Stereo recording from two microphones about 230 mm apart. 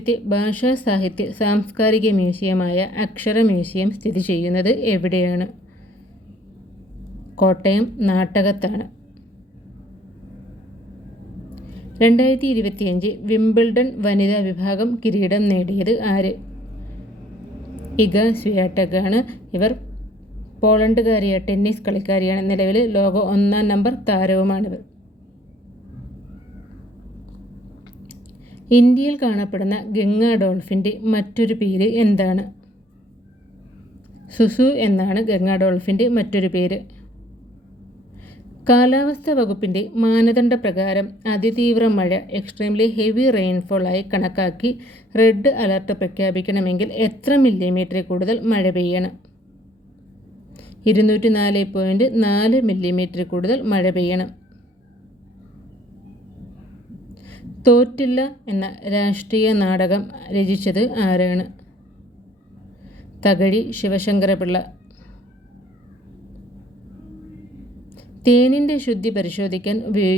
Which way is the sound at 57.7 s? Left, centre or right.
Left.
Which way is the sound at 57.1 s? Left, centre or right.
Left.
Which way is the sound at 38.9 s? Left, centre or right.
Left.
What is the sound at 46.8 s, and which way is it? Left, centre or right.
A woman's voice, left.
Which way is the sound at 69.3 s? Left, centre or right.
Left.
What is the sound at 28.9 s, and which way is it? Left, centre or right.
Speech, left.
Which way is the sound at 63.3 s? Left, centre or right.
Left.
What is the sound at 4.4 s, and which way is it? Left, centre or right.
A woman's voice, left.